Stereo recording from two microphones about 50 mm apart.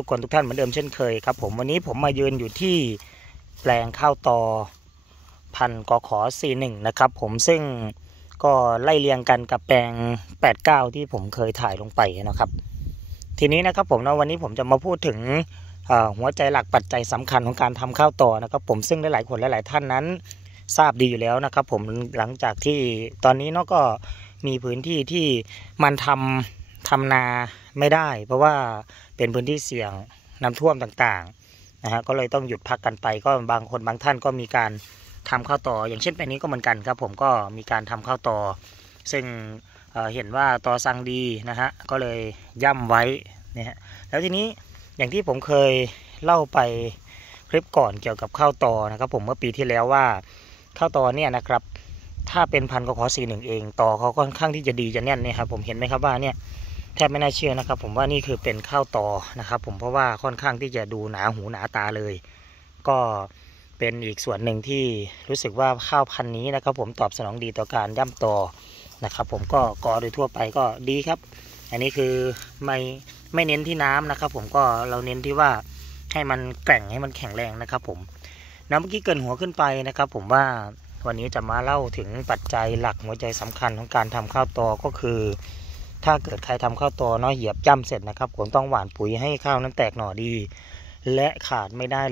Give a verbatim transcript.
ทุกคนทุกท่านเหมือนเดิมเช่นเคยครับผมวันนี้ผมมายืนอยู่ที่แปลงข้าวตอพันกขอสี่หนึ่งนะครับผมซึ่งก็ไล่เรียงกันกับแปลงแปดเก้าที่ผมเคยถ่ายลงไปนะครับทีนี้นะครับผมนะวันนี้ผมจะมาพูดถึงหัวใจหลักปัจจัยสำคัญของการทำข้าวตอนะครับผมซึ่งหลายๆคนหลายๆท่านนั้นทราบดีอยู่แล้วนะครับผมหลังจากที่ตอนนี้เนาะก็มีพื้นที่ที่มันทำทำนาไม่ได้เพราะว่าเป็นพื้นที่เสี่ยงน้ำท่วมต่างๆนะฮะก็เลยต้องหยุดพักกันไปก็บางคนบางท่านก็มีการทำข้าวตออย่างเช่นแปลงนี้ก็เหมือนกันครับผมก็มีการทำข้าวตอซึ่ง เ, เห็นว่าตอสั่งดีนะฮะก็เลยย่ำไว้เนี่ยฮะแล้วทีนี้อย่างที่ผมเคยเล่าไปคลิปก่อนเกี่ยวกับข้าวตอนะครับผมเมื่อปีที่แล้วว่าข้าวตอเนี่ยนะครับถ้าเป็นพันกขอสี่หนึ่งเองตอเขาค่อนข้างที่จะดีจะแน่นเนี่ยครับผมเห็นไหมครับว่าเนี่ยแทบไม่น่าเชื่อนะครับผมว่านี่คือเป็นข้าวตอนะครับผมเพราะว่าค่อนข้างที่จะดูหนาหูหนาตาเลยก็เป็นอีกส่วนหนึ่งที่รู้สึกว่าข้าวพันธุ์นี้นะครับผมตอบสนองดีต่อการย่ำตอนะครับผมก็กอโดยทั่วไปก็ดีครับอันนี้คือไม่ไม่เน้นที่น้ำนะครับผมก็เราเน้นที่ว่าให้มันแกร่งให้มันแข็งแรงนะครับผมน้ำเมื่อกี้เกินหัวขึ้นไปนะครับผมว่าวันนี้จะมาเล่าถึงปัจจัยหลักหัวใจสำคัญของการทำข้าวตอก็คือถ้าเกิดใครทำข้าวตอเนาะเหยียบย่ำเสร็จนะครับผมต้องหว่านปุ๋ยให้ข้าวนั้นแตกหน่อดีและขาดไม่ได้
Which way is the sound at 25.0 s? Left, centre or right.
Centre.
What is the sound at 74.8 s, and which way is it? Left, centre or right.
Speech, centre.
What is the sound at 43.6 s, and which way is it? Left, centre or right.
Speech, left.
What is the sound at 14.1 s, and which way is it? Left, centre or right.
Speech, left.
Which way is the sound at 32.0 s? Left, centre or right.
Left.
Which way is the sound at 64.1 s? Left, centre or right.
Left.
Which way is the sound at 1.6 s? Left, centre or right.
Left.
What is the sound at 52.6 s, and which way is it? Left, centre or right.
Speech, left.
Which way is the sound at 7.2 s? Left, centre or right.
Left.